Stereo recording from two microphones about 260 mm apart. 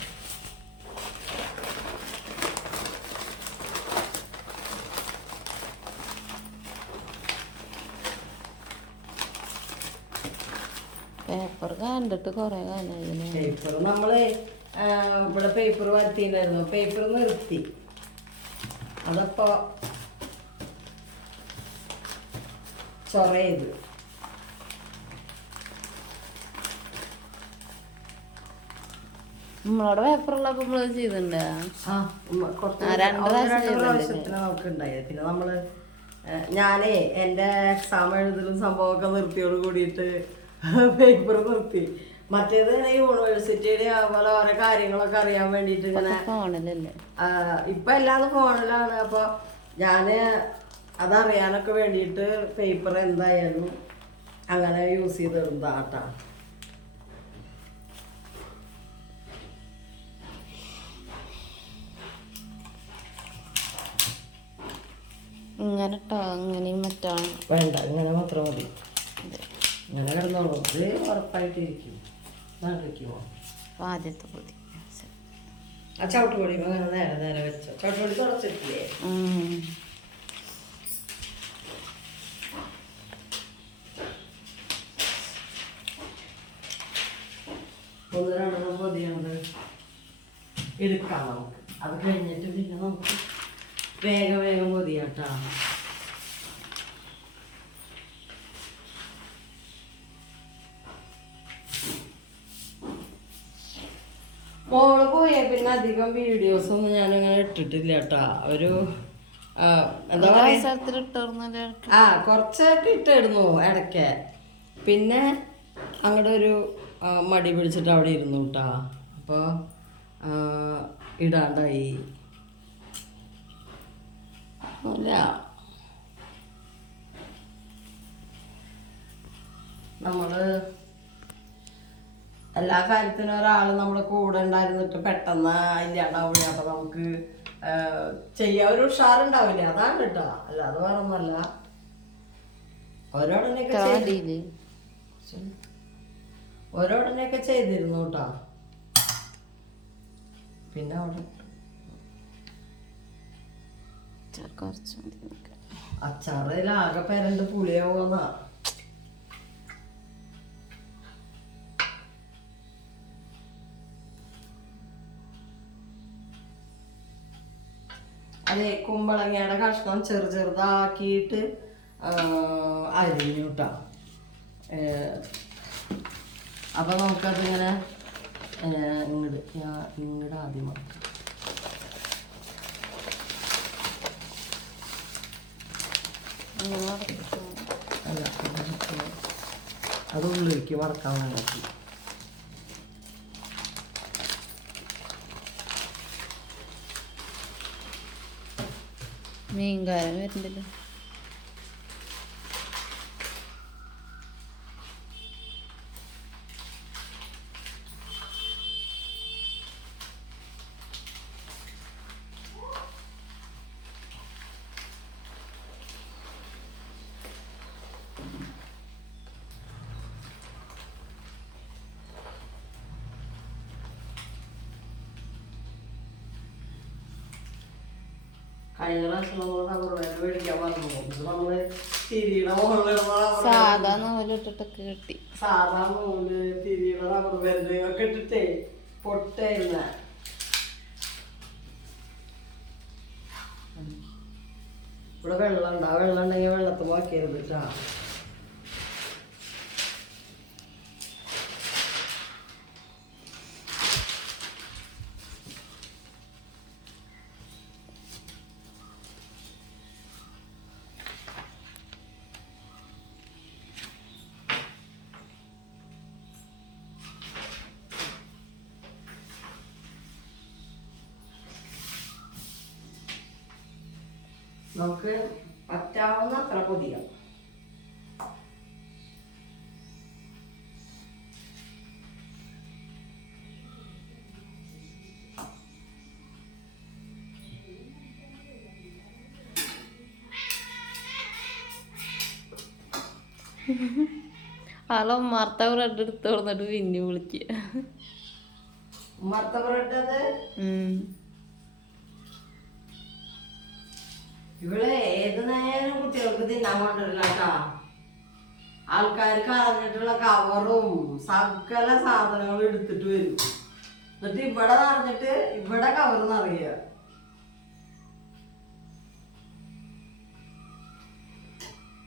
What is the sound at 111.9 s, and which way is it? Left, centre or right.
Speech, right.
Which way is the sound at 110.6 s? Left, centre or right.
Centre.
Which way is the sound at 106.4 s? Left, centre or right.
Right.